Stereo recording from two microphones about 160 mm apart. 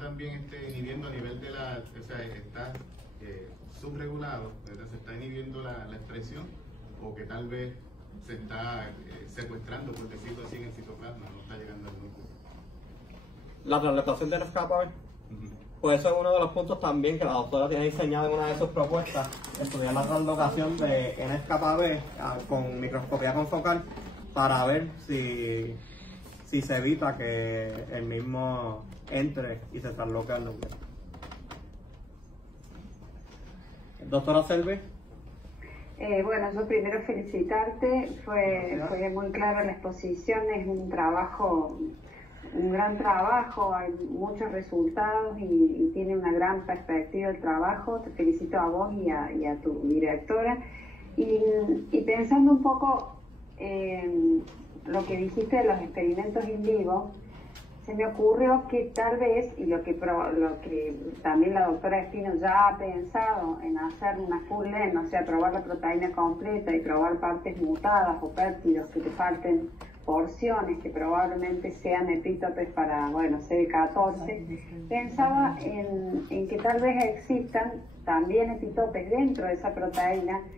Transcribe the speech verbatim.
También esté inhibiendo a nivel de la, o sea, está eh, subregulado, ¿verdad? Se está inhibiendo la, la expresión, o que tal vez se está eh, secuestrando, por decirlo así, en el citoplasma, no está llegando al núcleo. La translocalización de N F kappa B, uh-huh. Pues eso es uno de los puntos también que la doctora tiene diseñado en una de sus propuestas, estudiar la translocación de N F kappa B con microscopía confocal para ver si, si se evita que el mismo entre y se trasloque al núcleo. Doctora Selvi. Eh, bueno, yo primero felicitarte, fue, fue muy claro la exposición, es un trabajo, un gran trabajo, hay muchos resultados y, y tiene una gran perspectiva el trabajo. Te felicito a vos y a, y a tu directora. Y, y pensando un poco en lo que dijiste de los experimentos in vivo, se me ocurrió que tal vez, y lo que, pro, lo que también la doctora Espino ya ha pensado en hacer una full length, o sea, probar la proteína completa y probar partes mutadas o péptidos que te falten porciones que probablemente sean epítopes para, bueno, C D catorce, pensaba en, en que tal vez existan también epítopes dentro de esa proteína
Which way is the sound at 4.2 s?
Centre (ahead or behind).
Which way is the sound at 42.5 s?
20° left (ahead or behind).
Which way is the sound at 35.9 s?
5° right (ahead or behind).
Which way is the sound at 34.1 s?
10° left (ahead or behind).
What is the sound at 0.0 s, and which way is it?
A man's voice, centre (ahead or behind).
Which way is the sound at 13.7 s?
40° left (ahead or behind).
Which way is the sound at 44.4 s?
5° right (ahead or behind).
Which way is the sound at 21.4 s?
20° left (ahead or behind).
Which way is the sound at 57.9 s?
Centre (ahead or behind).